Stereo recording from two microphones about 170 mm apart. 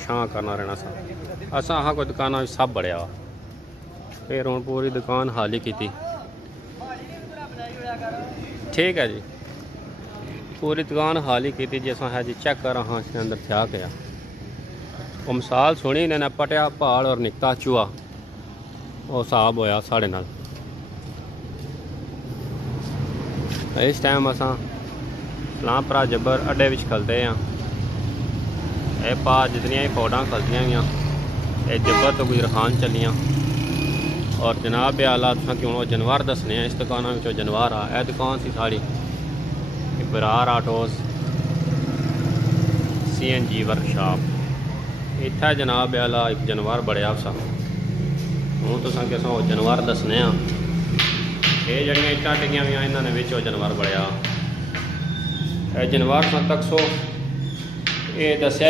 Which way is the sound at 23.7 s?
20° left (ahead or behind).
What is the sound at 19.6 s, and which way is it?
Speech, 30° left (ahead or behind).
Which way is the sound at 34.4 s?
5° left (ahead or behind).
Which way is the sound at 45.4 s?
5° left (ahead or behind).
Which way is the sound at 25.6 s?
10° left (ahead or behind).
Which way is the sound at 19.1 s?
25° left (ahead or behind).